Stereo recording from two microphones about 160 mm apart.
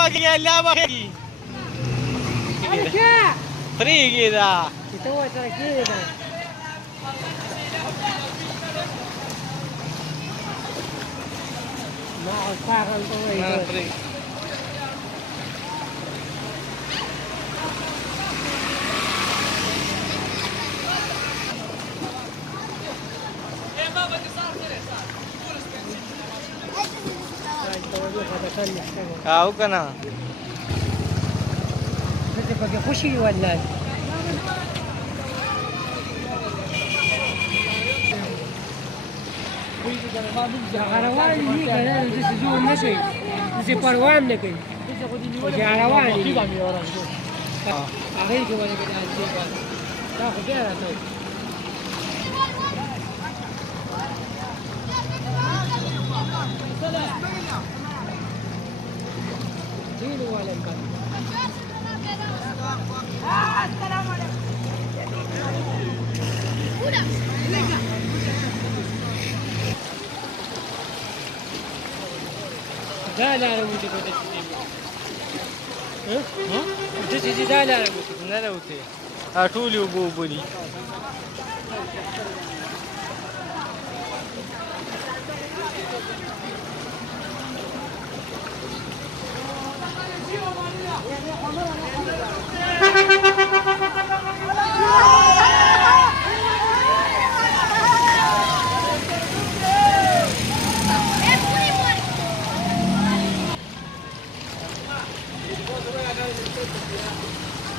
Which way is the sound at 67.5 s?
55° left (ahead or behind).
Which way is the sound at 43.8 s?
90° right.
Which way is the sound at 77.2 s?
65° right (ahead or behind).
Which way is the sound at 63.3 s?
15° left (ahead or behind).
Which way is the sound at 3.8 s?
5° right (ahead or behind).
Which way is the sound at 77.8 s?
20° right (ahead or behind).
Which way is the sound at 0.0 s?
Centre (ahead or behind).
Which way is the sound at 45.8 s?
90° right.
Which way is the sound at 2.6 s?
60° left (ahead or behind).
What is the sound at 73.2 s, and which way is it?
Speech, 65° right (ahead or behind).